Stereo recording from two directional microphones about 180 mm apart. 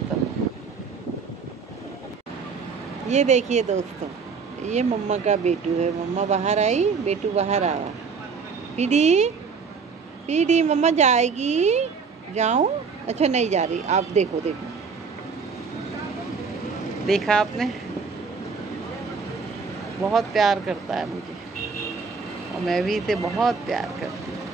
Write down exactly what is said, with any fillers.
ये देखिए दोस्तों, ये मम्मा का बेटू है। मम्मा बाहर आई, बेटू बाहर आया। पीडी पीडी मम्मा जाएगी, जाऊं? अच्छा नहीं जा रही। आप देखो देखो, देखा आपने, बहुत प्यार करता है मुझे और मैं भी इसे बहुत प्यार करती हूँ।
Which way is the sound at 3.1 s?
40° right (ahead or behind).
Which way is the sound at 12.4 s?
40° right (ahead or behind).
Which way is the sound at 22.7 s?
Centre (ahead or behind).